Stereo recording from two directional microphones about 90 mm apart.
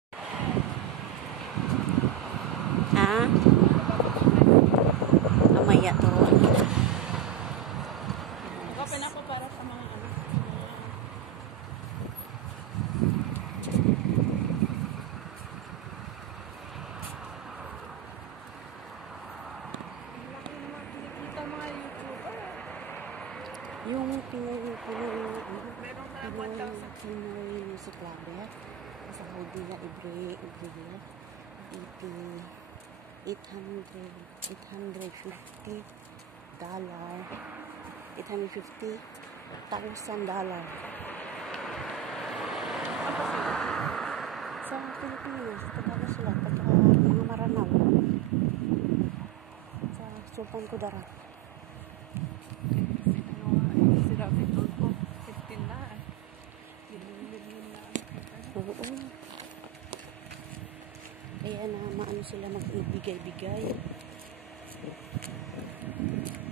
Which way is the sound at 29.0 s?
Centre (ahead or behind).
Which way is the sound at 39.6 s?
45° right (ahead or behind).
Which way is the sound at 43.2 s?
Centre (ahead or behind).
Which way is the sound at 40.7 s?
20° left (ahead or behind).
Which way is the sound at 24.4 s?
Centre (ahead or behind).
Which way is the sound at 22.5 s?
15° left (ahead or behind).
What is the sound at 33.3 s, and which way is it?
Speech, 45° right (ahead or behind).